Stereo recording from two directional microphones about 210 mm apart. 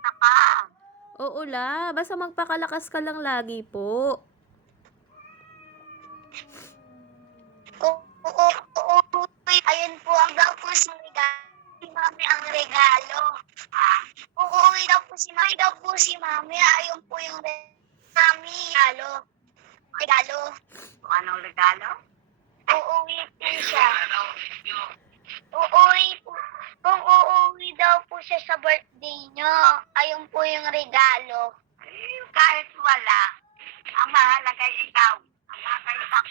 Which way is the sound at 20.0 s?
45° right (ahead or behind).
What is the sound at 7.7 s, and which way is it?
Music, 45° right (ahead or behind).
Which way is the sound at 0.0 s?
45° right (ahead or behind).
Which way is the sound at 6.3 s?
45° right (ahead or behind).